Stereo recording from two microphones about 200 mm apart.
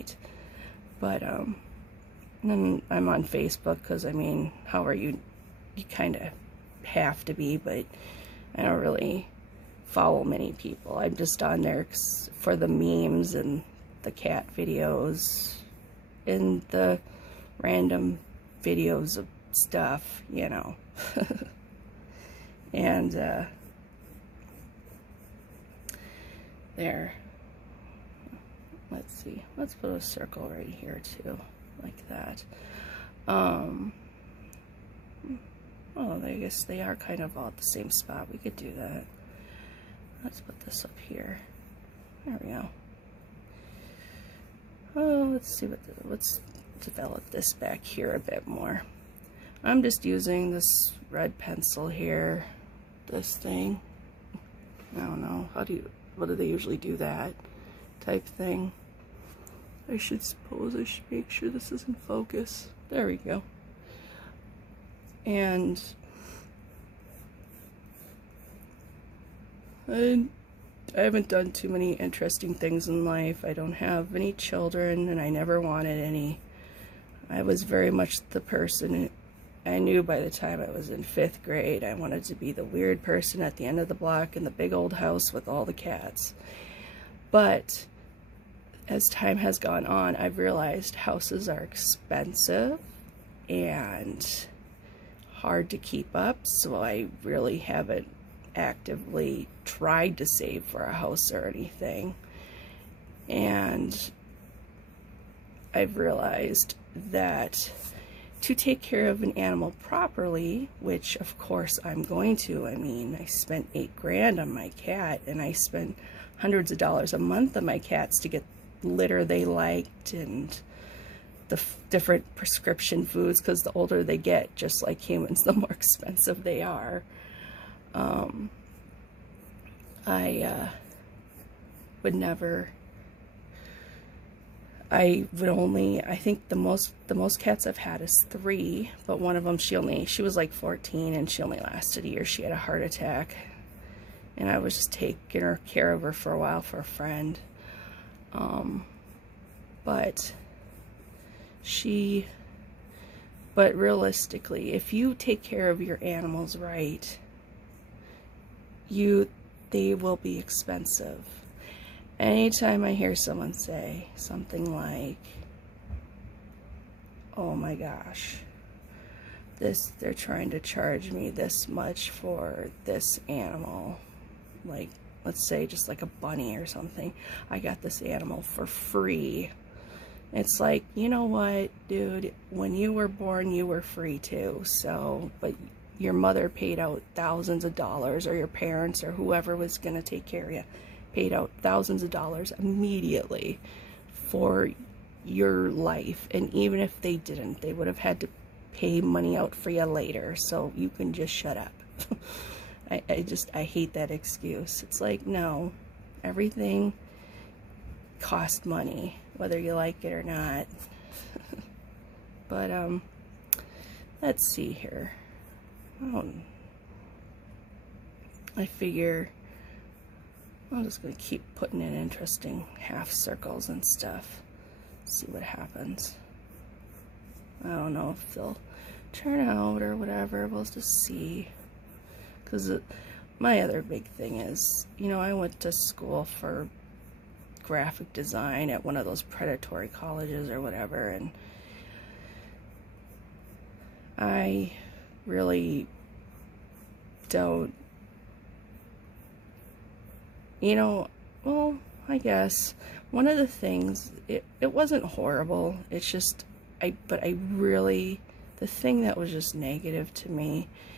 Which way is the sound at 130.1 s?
35° right (ahead or behind).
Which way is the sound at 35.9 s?
35° right (ahead or behind).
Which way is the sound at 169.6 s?
35° right (ahead or behind).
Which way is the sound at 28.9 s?
35° right (ahead or behind).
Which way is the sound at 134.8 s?
35° right (ahead or behind).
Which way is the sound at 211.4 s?
40° right (ahead or behind).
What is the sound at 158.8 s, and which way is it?
Speech, 30° right (ahead or behind).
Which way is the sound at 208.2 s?
35° right (ahead or behind).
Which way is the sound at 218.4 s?
35° right (ahead or behind).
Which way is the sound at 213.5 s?
30° right (ahead or behind).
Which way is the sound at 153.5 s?
35° right (ahead or behind).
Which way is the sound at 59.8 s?
15° right (ahead or behind).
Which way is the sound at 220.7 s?
35° right (ahead or behind).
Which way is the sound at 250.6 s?
35° right (ahead or behind).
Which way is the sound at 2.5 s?
30° right (ahead or behind).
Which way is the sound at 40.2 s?
35° right (ahead or behind).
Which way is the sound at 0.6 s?
30° right (ahead or behind).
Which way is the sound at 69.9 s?
35° right (ahead or behind).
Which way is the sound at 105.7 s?
35° right (ahead or behind).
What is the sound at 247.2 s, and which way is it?
A woman's voice, 35° right (ahead or behind).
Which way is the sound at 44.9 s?
35° right (ahead or behind).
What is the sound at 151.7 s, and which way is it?
Speech, 35° right (ahead or behind).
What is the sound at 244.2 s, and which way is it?
A woman's voice, 35° right (ahead or behind).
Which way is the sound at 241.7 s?
30° right (ahead or behind).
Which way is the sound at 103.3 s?
35° right (ahead or behind).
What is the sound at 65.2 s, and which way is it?
Speech, 35° right (ahead or behind).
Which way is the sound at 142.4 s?
35° right (ahead or behind).